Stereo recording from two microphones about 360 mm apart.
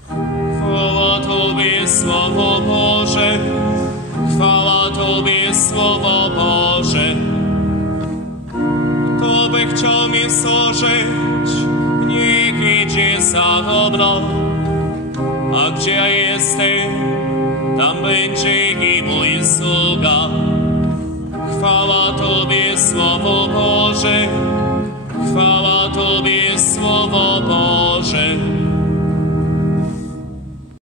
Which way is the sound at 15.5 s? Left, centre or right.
Centre.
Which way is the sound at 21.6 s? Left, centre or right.
Centre.